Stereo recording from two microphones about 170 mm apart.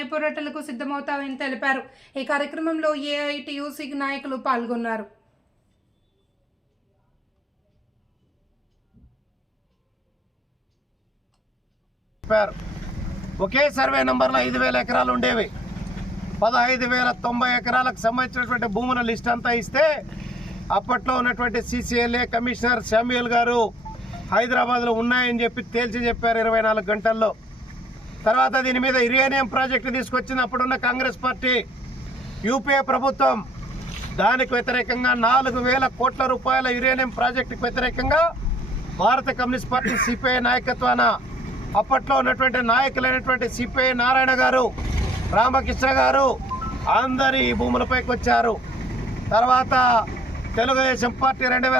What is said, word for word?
పోరాటాలకు సిద్ధమవుతామని తెలిపారు. ఈ కార్యక్రమంలో ఏఐటియుసి నాయకులు పాల్గొన్నారు. ఒకే సర్వే నంబర్లో ఐదు వేల ఎకరాలు ఉండేవి. పదహైదు వేల తొంభై ఎకరాలకు సంబంధించినటువంటి భూముల లిస్ట్ అంతా ఇస్తే అప్పట్లో ఉన్నటువంటి సిసిఎల్ఏ కమిషనర్ శామ్యూల్ గారు హైదరాబాద్లో ఉన్నాయని చెప్పి తేల్చి చెప్పారు ఇరవై నాలుగు గంటల్లో. తర్వాత దీని మీద uranium project తీసుకొచ్చినప్పుడున్న Congress party UPA ప్రభుత్వం దానికి వ్యతిరేకంగా నాలుగు వేల కోట్ల రూపాయల యురేనియం ప్రాజెక్టుకు వ్యతిరేకంగా భారత కమ్యూనిస్ట్ పార్టీ సిపిఐ నాయకత్వాన అప్పట్లో ఉన్నటువంటి నాయకులైనటువంటి సిపిఐ నారాయణ గారు, రామకృష్ణ గారు అందరి భూములపైకి వచ్చారు. తర్వాత తెలుగుదేశం పార్టీ రెండు వేల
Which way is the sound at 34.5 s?
5° left (ahead or behind).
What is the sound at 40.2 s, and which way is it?
Speech, 5° left (ahead or behind).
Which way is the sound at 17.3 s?
5° left (ahead or behind).